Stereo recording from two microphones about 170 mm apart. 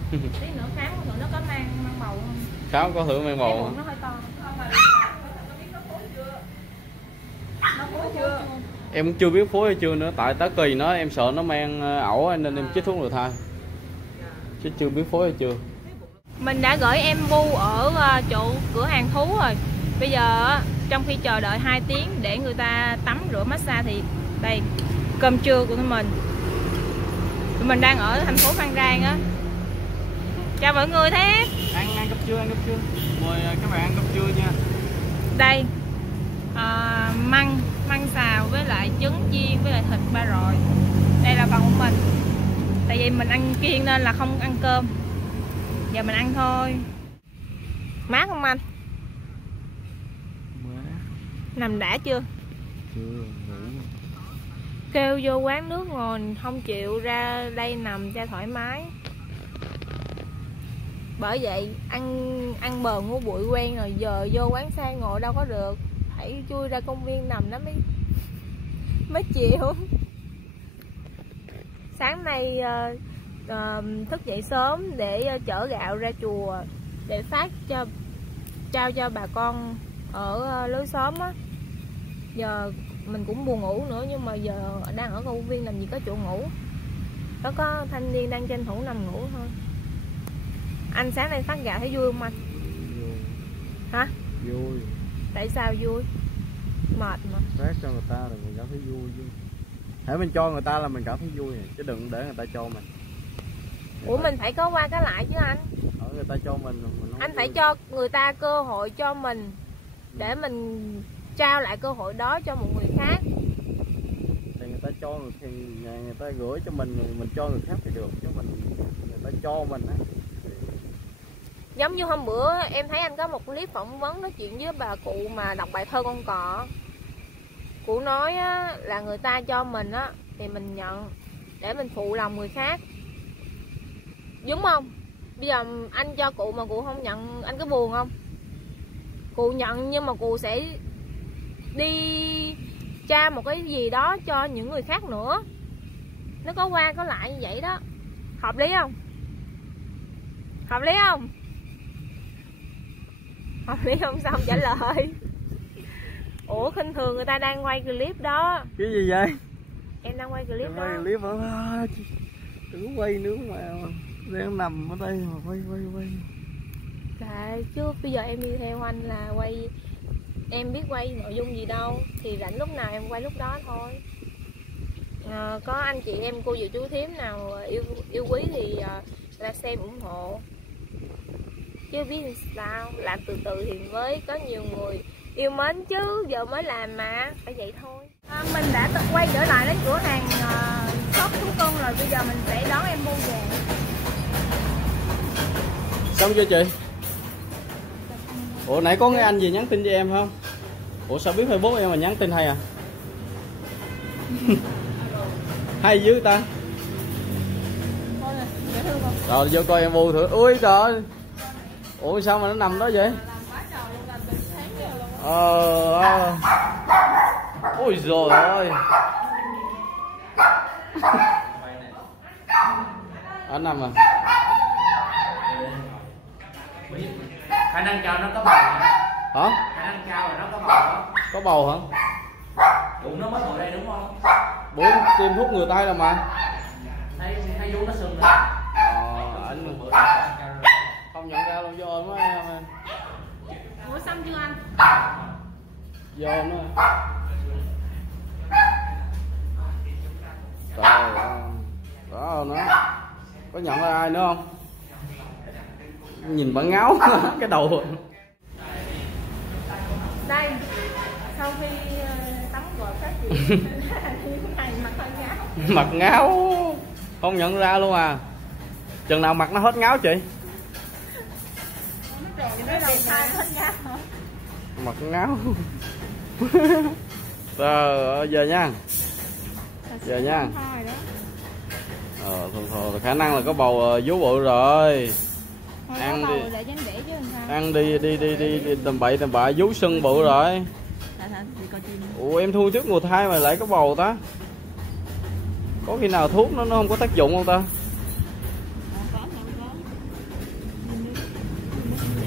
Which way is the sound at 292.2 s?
Centre (ahead or behind).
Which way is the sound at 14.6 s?
10° left (ahead or behind).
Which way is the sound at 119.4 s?
10° left (ahead or behind).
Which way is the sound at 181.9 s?
20° left (ahead or behind).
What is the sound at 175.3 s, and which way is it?
Speech, 15° left (ahead or behind).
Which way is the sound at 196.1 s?
20° left (ahead or behind).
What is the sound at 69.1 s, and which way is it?
Speech, 20° left (ahead or behind).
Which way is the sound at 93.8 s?
15° left (ahead or behind).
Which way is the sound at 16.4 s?
Centre (ahead or behind).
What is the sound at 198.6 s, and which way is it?
Speech, 15° left (ahead or behind).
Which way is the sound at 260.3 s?
20° left (ahead or behind).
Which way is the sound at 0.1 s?
5° right (ahead or behind).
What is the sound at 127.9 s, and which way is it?
Speech, 20° left (ahead or behind).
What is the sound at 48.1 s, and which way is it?
Speech, 5° left (ahead or behind).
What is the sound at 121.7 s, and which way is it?
Speech, 20° left (ahead or behind).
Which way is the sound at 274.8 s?
10° left (ahead or behind).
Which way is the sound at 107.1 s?
15° left (ahead or behind).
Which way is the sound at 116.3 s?
15° left (ahead or behind).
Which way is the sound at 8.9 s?
5° left (ahead or behind).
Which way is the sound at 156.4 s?
15° left (ahead or behind).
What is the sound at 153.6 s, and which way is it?
Speech, 15° left (ahead or behind).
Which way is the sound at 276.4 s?
15° left (ahead or behind).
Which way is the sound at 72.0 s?
15° left (ahead or behind).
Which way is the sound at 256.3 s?
15° left (ahead or behind).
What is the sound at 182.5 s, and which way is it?
Speech, 10° left (ahead or behind).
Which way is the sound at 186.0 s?
15° left (ahead or behind).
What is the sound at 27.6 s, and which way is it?
Speech, centre (ahead or behind).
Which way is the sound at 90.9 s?
15° left (ahead or behind).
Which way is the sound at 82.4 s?
15° left (ahead or behind).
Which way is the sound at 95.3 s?
15° left (ahead or behind).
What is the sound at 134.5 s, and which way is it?
Speech, 20° left (ahead or behind).